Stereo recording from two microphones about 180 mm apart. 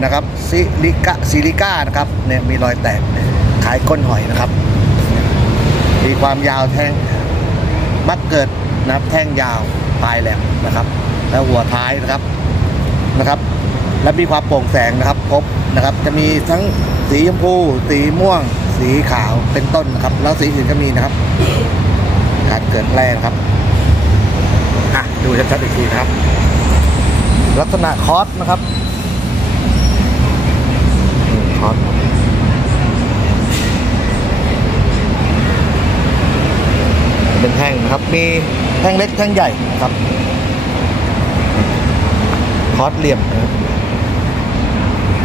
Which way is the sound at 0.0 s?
20° right (ahead or behind).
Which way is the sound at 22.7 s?
15° right (ahead or behind).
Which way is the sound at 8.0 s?
20° right (ahead or behind).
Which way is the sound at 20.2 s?
15° right (ahead or behind).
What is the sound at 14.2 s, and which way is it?
Speech, 15° right (ahead or behind).